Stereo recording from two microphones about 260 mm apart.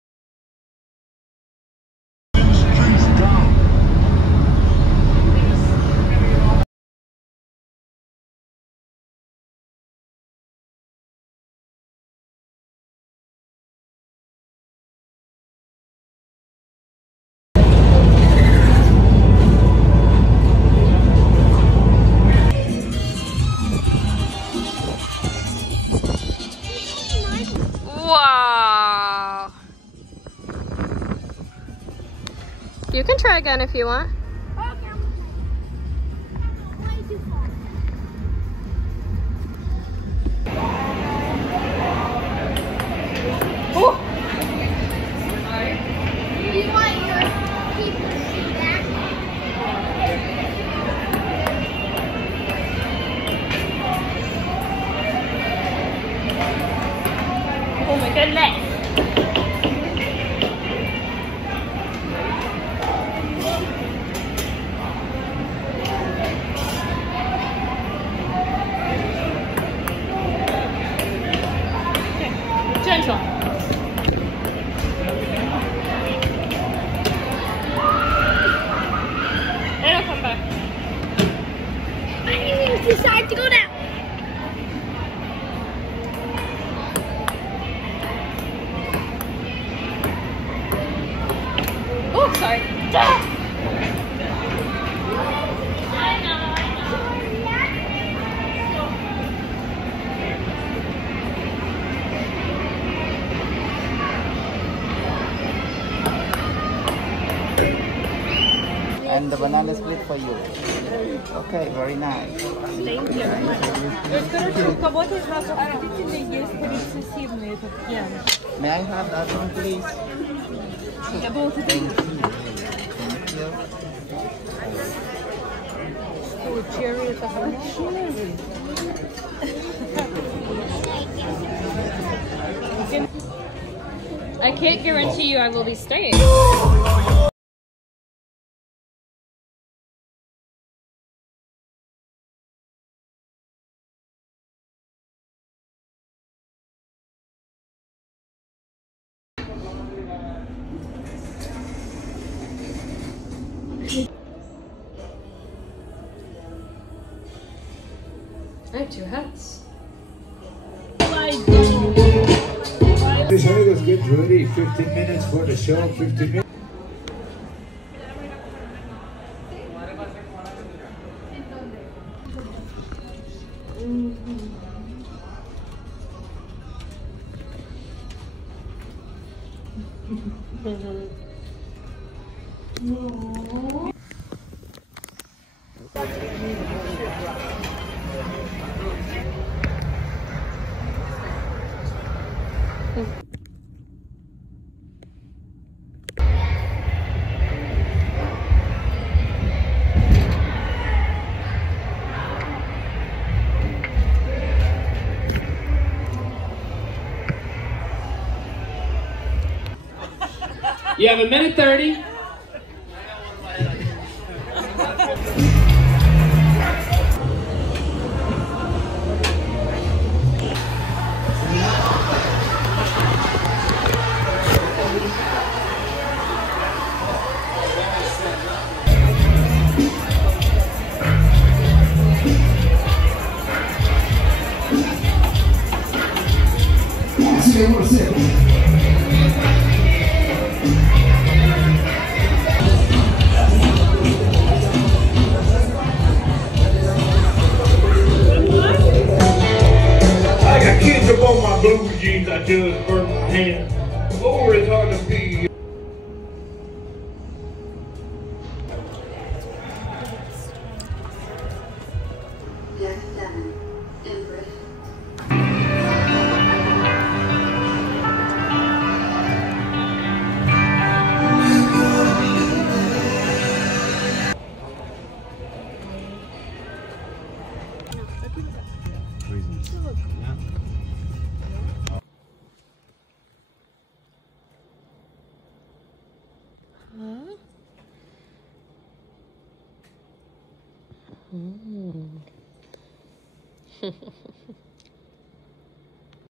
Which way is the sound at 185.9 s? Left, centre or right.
Centre.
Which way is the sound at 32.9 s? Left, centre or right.
Centre.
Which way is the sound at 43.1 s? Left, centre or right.
Centre.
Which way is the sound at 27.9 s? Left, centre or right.
Centre.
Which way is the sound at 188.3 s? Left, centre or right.
Centre.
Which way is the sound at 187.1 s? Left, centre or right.
Centre.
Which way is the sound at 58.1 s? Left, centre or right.
Centre.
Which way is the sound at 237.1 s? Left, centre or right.
Centre.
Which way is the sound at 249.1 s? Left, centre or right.
Centre.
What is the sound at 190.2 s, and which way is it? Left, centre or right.
Vehicle, centre.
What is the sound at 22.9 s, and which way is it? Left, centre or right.
Music, centre.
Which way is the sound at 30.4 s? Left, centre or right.
Right.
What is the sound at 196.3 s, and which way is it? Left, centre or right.
Vehicle, centre.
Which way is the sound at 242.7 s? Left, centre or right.
Centre.